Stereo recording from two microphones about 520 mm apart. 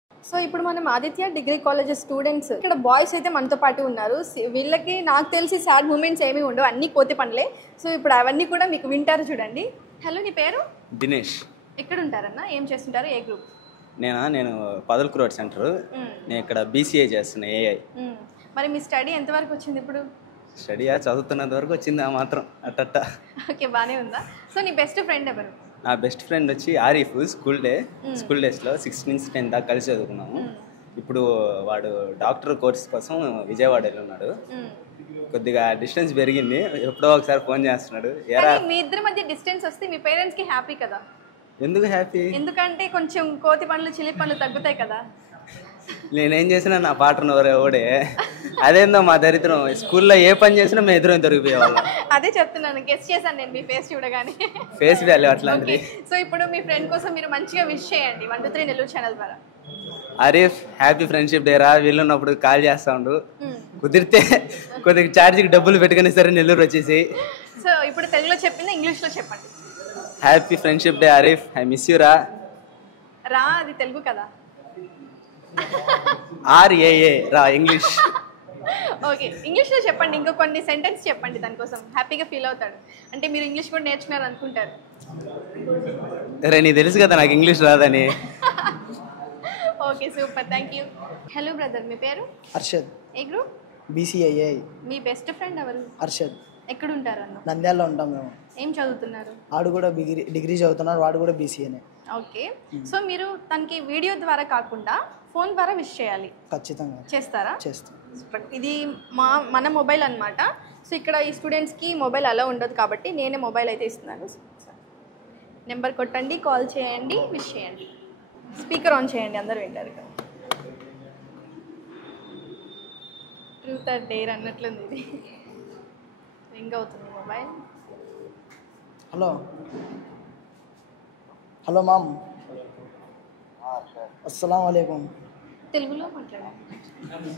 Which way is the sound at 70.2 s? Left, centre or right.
Left.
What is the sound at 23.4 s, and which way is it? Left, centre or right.
A woman's voice, right.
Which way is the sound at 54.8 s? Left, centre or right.
Left.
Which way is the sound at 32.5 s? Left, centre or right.
Left.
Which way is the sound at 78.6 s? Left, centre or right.
Right.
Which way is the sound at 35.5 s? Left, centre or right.
Left.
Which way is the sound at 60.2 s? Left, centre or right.
Left.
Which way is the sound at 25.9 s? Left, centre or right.
Left.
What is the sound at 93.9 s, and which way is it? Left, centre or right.
Speech, left.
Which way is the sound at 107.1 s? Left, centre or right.
Right.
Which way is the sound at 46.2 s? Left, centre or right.
Left.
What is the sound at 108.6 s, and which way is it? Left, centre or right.
A woman's voice, right.